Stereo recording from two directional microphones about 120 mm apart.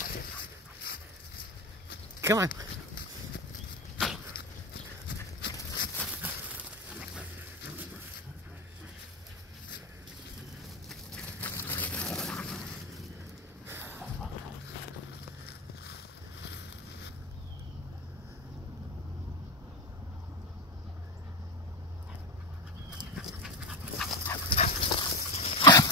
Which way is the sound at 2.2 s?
25° right (ahead or behind).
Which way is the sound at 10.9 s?
5° left (ahead or behind).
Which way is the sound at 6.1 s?
15° right (ahead or behind).